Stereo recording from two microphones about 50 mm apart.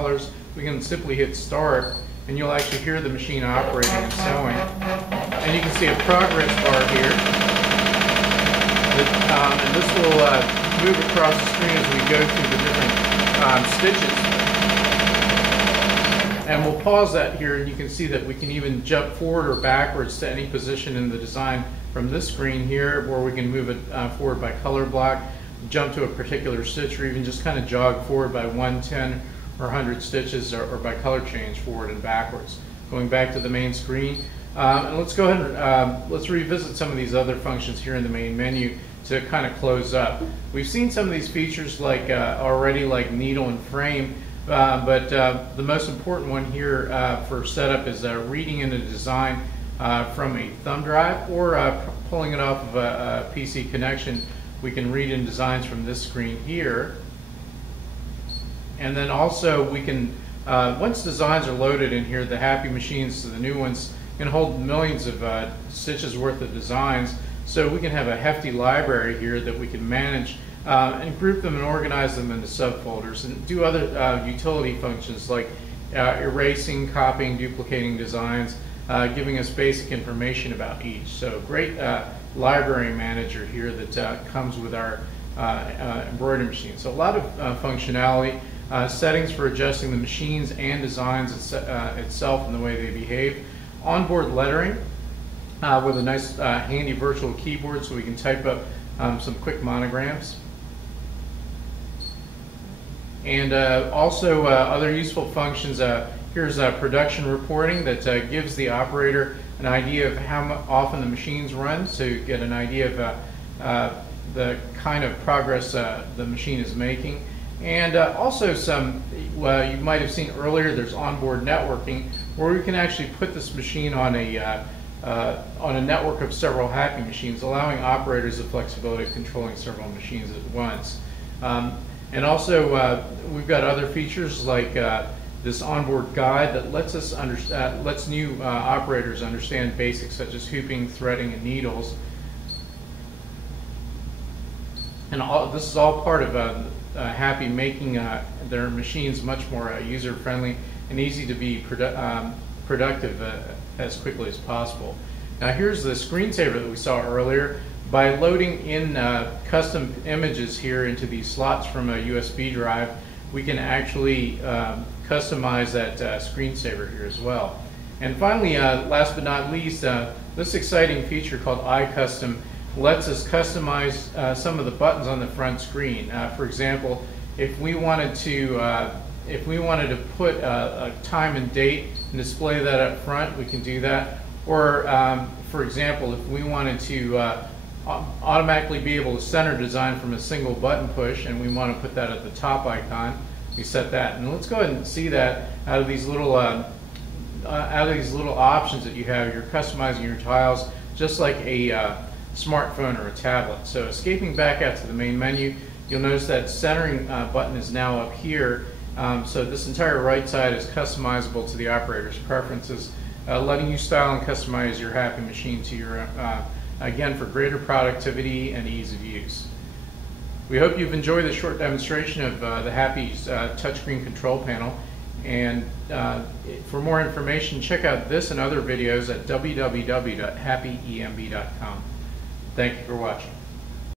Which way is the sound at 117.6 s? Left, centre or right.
Left.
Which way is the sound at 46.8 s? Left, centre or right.
Left.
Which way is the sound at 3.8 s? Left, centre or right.
Centre.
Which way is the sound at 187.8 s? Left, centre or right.
Left.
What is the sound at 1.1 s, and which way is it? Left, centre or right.
Speech, left.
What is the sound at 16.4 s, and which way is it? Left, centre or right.
Speech, left.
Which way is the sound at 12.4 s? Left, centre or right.
Centre.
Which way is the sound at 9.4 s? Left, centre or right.
Centre.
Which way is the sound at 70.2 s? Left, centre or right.
Left.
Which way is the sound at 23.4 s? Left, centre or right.
Left.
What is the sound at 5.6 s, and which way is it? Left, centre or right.
Engine, centre.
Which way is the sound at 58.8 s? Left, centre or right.
Left.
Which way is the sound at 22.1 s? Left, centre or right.
Left.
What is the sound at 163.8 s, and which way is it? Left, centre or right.
Speech, left.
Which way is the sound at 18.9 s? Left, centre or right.
Left.